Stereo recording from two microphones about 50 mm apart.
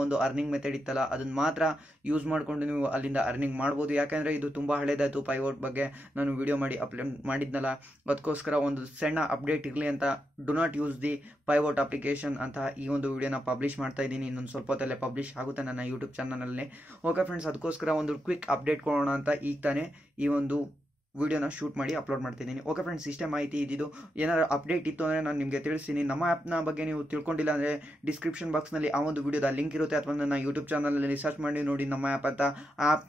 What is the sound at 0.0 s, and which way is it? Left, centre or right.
Speech, centre.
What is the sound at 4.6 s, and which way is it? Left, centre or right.
Speech, centre.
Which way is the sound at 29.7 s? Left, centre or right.
Centre.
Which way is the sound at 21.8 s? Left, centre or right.
Centre.